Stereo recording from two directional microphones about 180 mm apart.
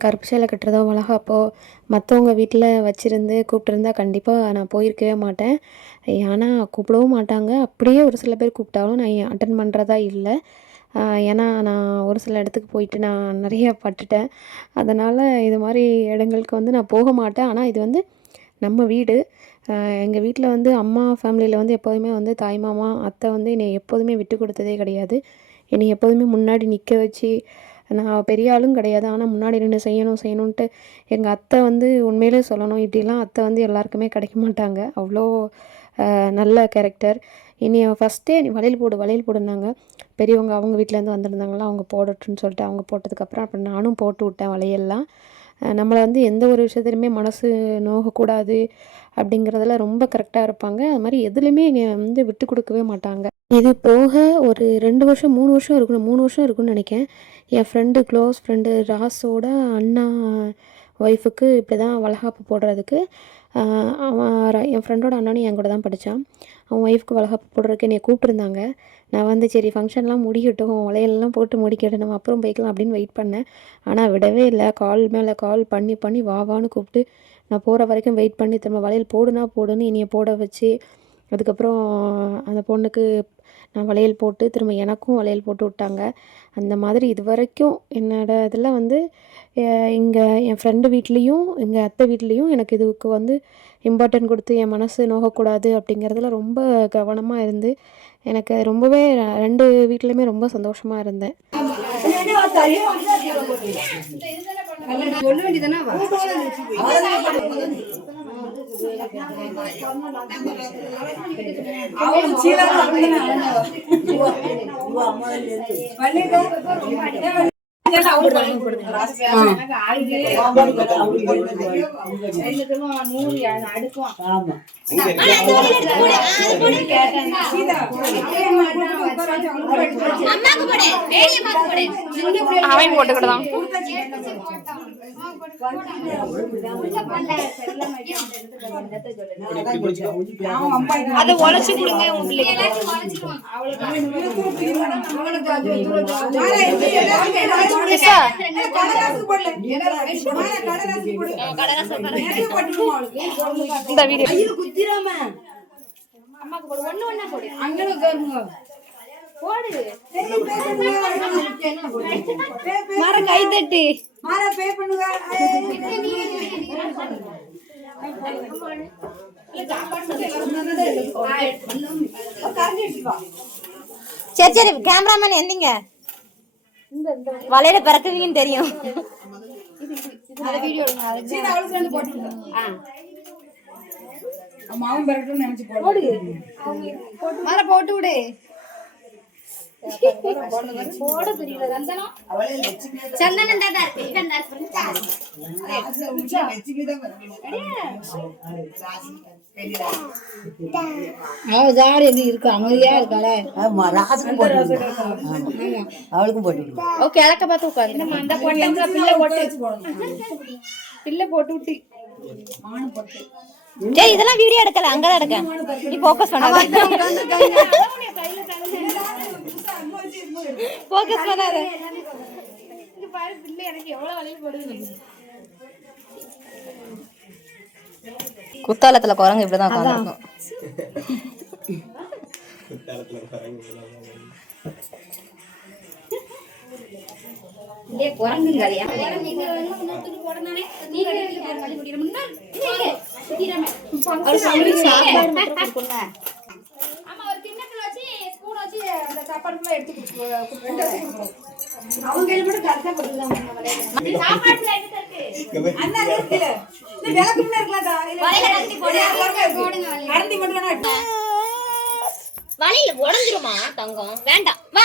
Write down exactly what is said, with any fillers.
கருப்பு சேலை கட்டுறதோ வளகாப்போ மற்றவங்க வீட்டில் வச்சுருந்து கூப்பிட்டுருந்தா கண்டிப்பாக நான் போயிருக்கவே மாட்டேன். ஆனால் கூப்பிடவும் மாட்டாங்க. அப்படியே ஒரு சில பேர் கூப்பிட்டாலும் நான் அட்டன் பண்ணுறதா இல்லை. ஏன்னா நான் ஒரு சில இடத்துக்கு போயிட்டு நான் நிறைய பட்டுட்டேன். அதனால் இது மாதிரி இடங்களுக்கு வந்து நான் போக மாட்டேன். ஆனால் இது வந்து நம்ம வீடு. எங்கள் வீட்டில் வந்து அம்மா ஃபேமிலியில் வந்து எப்போதுமே வந்து தாய் மாமா அத்தை வந்து என்னை எப்போதுமே விட்டு கொடுத்ததே கிடையாது. என்னை எப்போதுமே முன்னாடி நிற்க வச்சு, நான் பெரிய ஆளும் கிடையாது, ஆனால் முன்னாடி நின்று செய்யணும் செய்யணுன்ட்டு எங்கள் அத்தை வந்து உண்மையிலே சொல்லணும், இப்படிலாம் அத்தை வந்து எல்லாருக்குமே கிடைக்க மாட்டாங்க. அவ்வளோ நல்ல கேரக்டர். இனி ஃபஸ்ட்டே நீ வளையல் போடு வளையல் போடுனாங்க. பெரியவங்க அவங்க வீட்டிலேருந்து வந்திருந்தாங்களா, அவங்க போடட்டுன்னு சொல்லிட்டு அவங்க போட்டதுக்கப்புறம் அப்புறம் நானும் போட்டு விட்டேன் வளையல்லாம். நம்மளை வந்து எந்த ஒரு விஷயத்துலையுமே மனசு நோகக்கூடாது அப்படிங்கிறதுல ரொம்ப கரெக்டாக இருப்பாங்க. அது மாதிரி எதுலேயுமே என்னை வந்து விட்டு கொடுக்கவே மாட்டாங்க. இது போக ஒரு ரெண்டு வருஷம் மூணு வருஷம் இருக்கணும் மூணு வருஷம் இருக்குன்னு நினைக்கிறேன். என் ஃப்ரெண்டு க்ளோஸ் ஃப்ரெண்டு ராஸோட அண்ணா ஒய்ஃபுக்கு இப்படி தான் வளகாப்பு போடுறதுக்கு அவன் என் ஃப்ரெண்டோட அண்ணனும் என் கூட தான் படித்தான். அவன் ஒய்ஃப்க்கு வளகாப்பு போடுறதுக்கு என்னை கூப்பிட்டுருந்தாங்க. நான் வந்து சரி ஃபங்க்ஷன்லாம் முடிக்கட்டும், வளையல்லாம் போட்டு முடிக்கட்டும், நம்ம அப்புறம் போய்க்கலாம் அப்படின்னு வெயிட் பண்ணேன். ஆனால் விடவே இல்லை. கால் மேலே கால் பண்ணி பண்ணி வா வான்னு கூப்பிட்டு நான் போகிற வரைக்கும் வெயிட் பண்ணி திரும்ப வளையல் போடுனா போடுன்னு என்னையை போட வச்சு, அதுக்கப்புறம் அந்த பொண்ணுக்கு நான் வளையல் போட்டு திரும்ப எனக்கும் வளையல் போட்டு விட்டாங்க. அந்த மாதிரி இது வரைக்கும் என்னோடய இதில் வந்து இங்கே என் ஃப்ரெண்டு வீட்லேயும் எங்கள் அத்தை வீட்லேயும் எனக்கு இதுக்கு வந்து இம்பார்ட்டன்ட் கொடுத்து என் மனசு நோகக்கூடாது அப்படிங்கிறதுல ரொம்ப கவனமாக இருந்து எனக்கு ரொம்பவே ரெண்டு வீட்லேயுமே ரொம்ப சந்தோஷமாக இருந்தேன். அவன் போட்டுக்கிட்டான். அதை உழைச்சு கொடுங்க உங்க பிள்ளைங்க. இந்த வீடியோ குத்திராம அம்மாக்கு போடு ஒண்ணு ஒண்ணா போடு அங்கன கேளுங்க போடு மார கை தட்டி மார பே பண்ணுங்க சரி சரி கேமராமேன் எந்திங்க வளையல பறக்குவீங்கன்னு தெரியும். அத வீடியோ எடுங்க. அத சீனா அவளுக்கு ரெண்டு போடுங்க. ஆ அம்மாவும் பறக்கட்டும் நினைச்சு போடு. மார போட்டு விடு. போட தெரியல ரந்தனா அவளே லட்சுமி சந்தனம் தாதா இருக்கு. இவன் தான் புரிஞ்சா. அது உச்சா லட்சுமி தான் பெரியடா. அவ ஜாடி எங்க இருக்கு அமைதியா இருக்கல. ஆமா ராசுக்கு போடு. அவளுக்கு போடு. ஓகே அலக்க பார்த்து உட்கார்ந்து. நம்ம அந்த போட்டங்க பிள்ளை போட்டு பிள்ளை போட்டு விட்டு மானு போட்டு. டேய் இதெல்லாம் வீடியோ எடுக்கல அங்க தான் எடுக்க. நீ ஃபோக்கஸ் பண்ணாத. ஃபோக்கஸ் பண்ணாத. இங்க பாரு பிள்ளை எனக்கு எவ்வளவு வளையல் போடுது. குத்தாலத்துல குரங்கு இப்படிதான் உட்கார்ந்திருக்கும். குத்தாலத்துல குரங்கு இல்ல குரங்குங்கறியா நீங்க வந்து நூத்துக்கு போடுறானே நீங்க ரெண்டு பேர் பண்ணி குடிறோம்னா நீங்க குடிறமே ஒரு சாப்பிடு சாப்பாடு கொடுங்க. ஆமா ஒரு கிண்ணத்துல வச்சு ஸ்பூன் வச்சு அந்த சாப்பாடுக்குள்ள எடுத்து குடுங்க. அவங்க கையில மட்டும் கரெக்ட்டா போடுறாங்க. நம்ம சாப்பாடுல எங்க இருக்கு அண்ணா இருக்குல இந்த விளக்கு முன்ன இருக்கலடா வளையல கட்டி போடுங்க போடுங்க அரண்டி மட்டும் வேணா வளையல உடைஞ்சிருமா தங்கம் வேண்டாம் வா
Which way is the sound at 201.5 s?
50° right (ahead or behind).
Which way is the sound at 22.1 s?
45° right (ahead or behind).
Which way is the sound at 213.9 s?
5° left (ahead or behind).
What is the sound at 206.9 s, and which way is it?
A woman's voice, 50° left (ahead or behind).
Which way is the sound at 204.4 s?
45° right (ahead or behind).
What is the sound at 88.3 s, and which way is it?
Speech, 40° right (ahead or behind).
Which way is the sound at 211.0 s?
40° left (ahead or behind).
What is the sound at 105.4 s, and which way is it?
A woman's voice, 55° right (ahead or behind).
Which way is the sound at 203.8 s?
35° right (ahead or behind).